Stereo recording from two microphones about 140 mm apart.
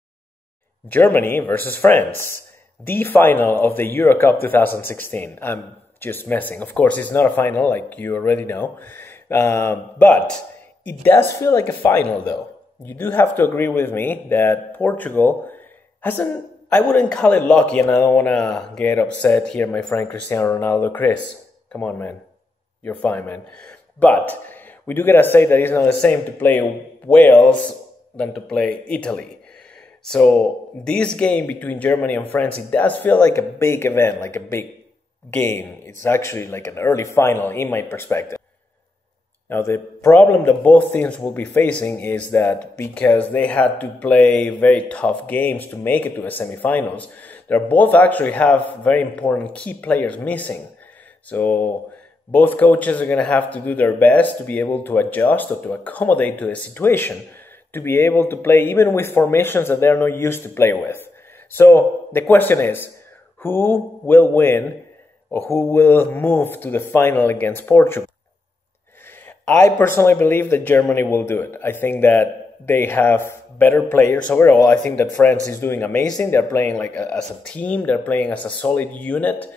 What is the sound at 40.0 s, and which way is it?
Speech, 15° left (ahead or behind).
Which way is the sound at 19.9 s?
15° left (ahead or behind).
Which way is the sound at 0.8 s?
15° left (ahead or behind).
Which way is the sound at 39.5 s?
15° left (ahead or behind).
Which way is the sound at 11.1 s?
15° left (ahead or behind).